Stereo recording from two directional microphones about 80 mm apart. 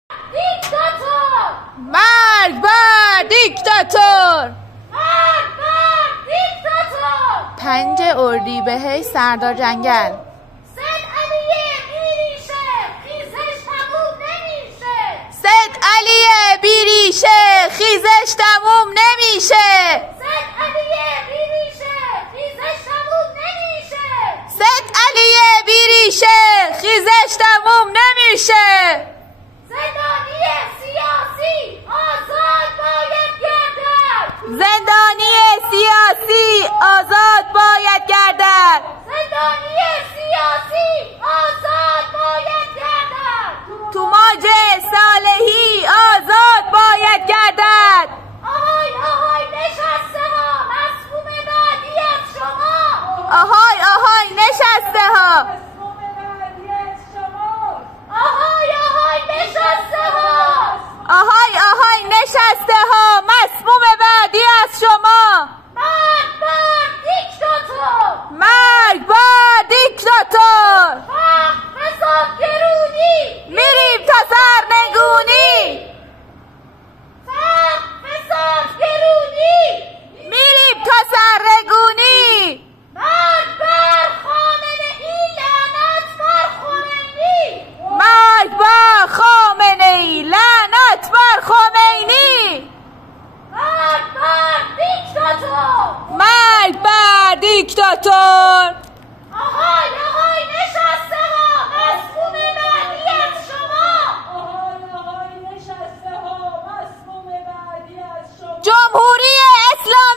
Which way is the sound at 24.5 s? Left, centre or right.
Centre.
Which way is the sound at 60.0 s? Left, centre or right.
Centre.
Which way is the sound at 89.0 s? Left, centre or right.
Right.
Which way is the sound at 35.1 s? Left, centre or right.
Right.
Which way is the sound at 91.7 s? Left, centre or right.
Right.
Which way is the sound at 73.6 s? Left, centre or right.
Right.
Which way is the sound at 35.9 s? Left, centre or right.
Right.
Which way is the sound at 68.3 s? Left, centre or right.
Right.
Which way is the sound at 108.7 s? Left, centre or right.
Centre.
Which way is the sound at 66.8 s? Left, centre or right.
Centre.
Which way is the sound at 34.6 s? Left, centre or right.
Right.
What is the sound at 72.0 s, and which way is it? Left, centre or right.
Music, centre.